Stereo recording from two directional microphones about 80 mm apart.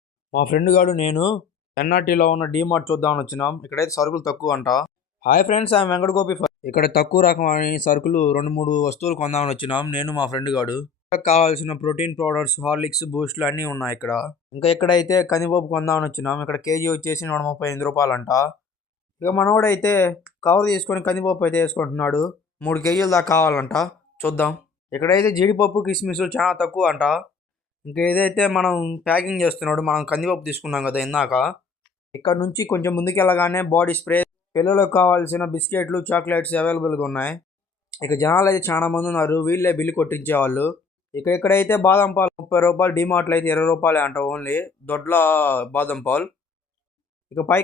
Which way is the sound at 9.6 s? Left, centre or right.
Left.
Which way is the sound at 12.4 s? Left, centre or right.
Left.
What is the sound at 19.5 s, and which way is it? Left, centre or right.
Speech, left.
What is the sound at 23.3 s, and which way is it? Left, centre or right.
Speech, left.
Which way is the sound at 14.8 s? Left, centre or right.
Left.